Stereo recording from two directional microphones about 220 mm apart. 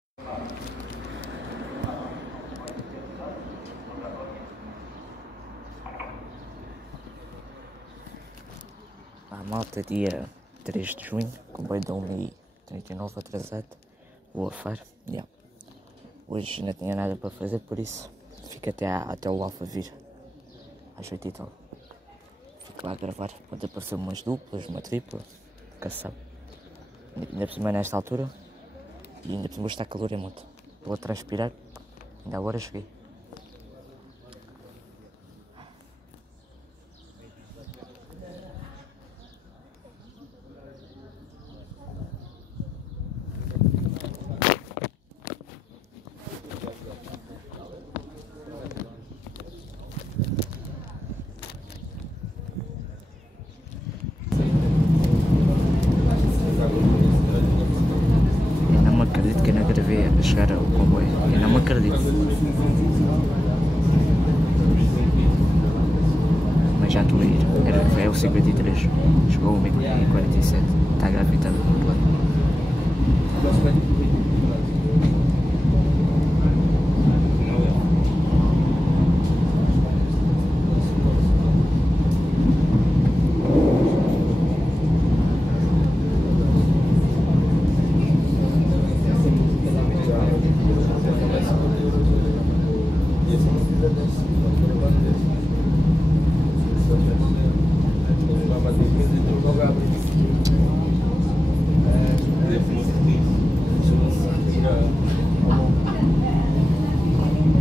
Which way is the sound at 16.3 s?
20° right (ahead or behind).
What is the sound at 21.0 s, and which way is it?
Speech, 15° right (ahead or behind).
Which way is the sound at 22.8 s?
25° right (ahead or behind).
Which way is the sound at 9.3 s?
10° right (ahead or behind).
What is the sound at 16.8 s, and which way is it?
Speech, 10° right (ahead or behind).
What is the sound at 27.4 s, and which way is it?
Speech, 10° right (ahead or behind).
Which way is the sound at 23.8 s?
10° right (ahead or behind).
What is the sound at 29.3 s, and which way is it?
Speech, 20° right (ahead or behind).